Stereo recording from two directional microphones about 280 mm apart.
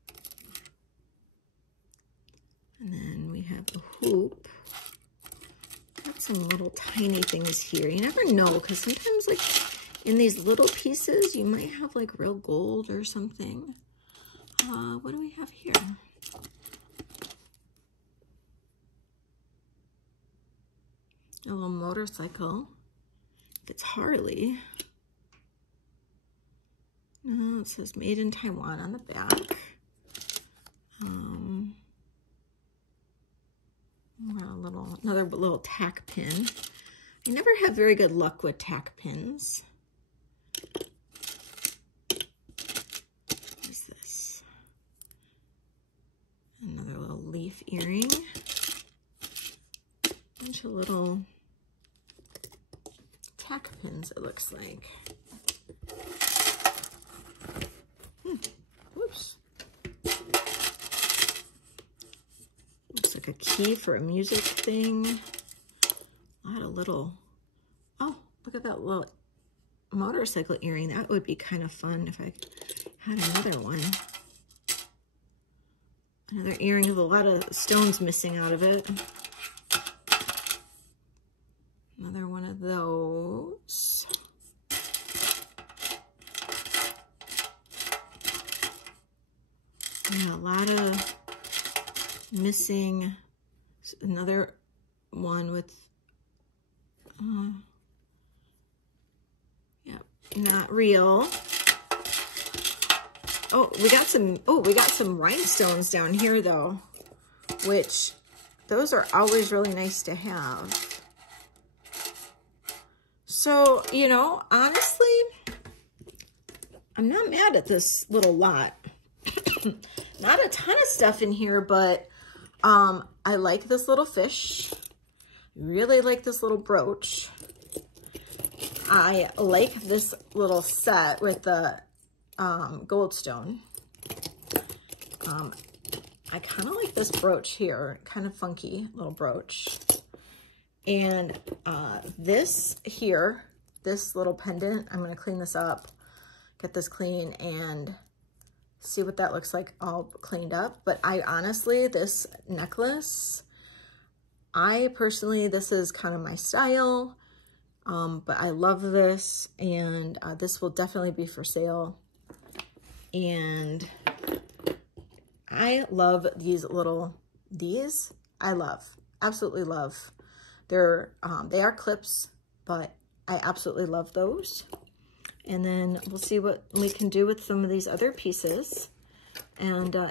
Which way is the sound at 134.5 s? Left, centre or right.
Centre.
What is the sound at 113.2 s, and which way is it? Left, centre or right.
Speech, centre.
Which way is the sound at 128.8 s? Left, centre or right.
Left.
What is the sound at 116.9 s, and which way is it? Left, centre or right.
A woman's voice, left.